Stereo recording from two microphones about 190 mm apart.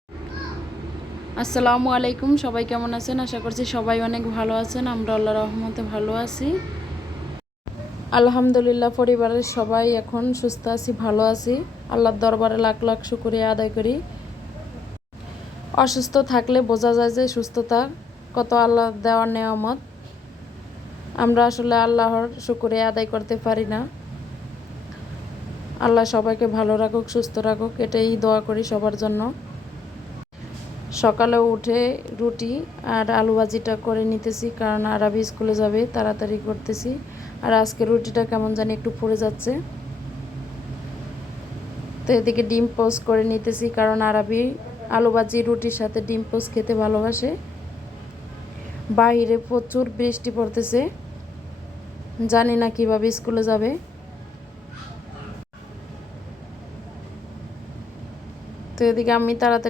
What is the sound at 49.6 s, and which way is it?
A woman's voice, 10° right (ahead or behind).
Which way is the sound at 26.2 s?
20° left (ahead or behind).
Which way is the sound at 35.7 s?
15° left (ahead or behind).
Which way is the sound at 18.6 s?
5° right (ahead or behind).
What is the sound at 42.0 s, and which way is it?
A woman's voice, 5° right (ahead or behind).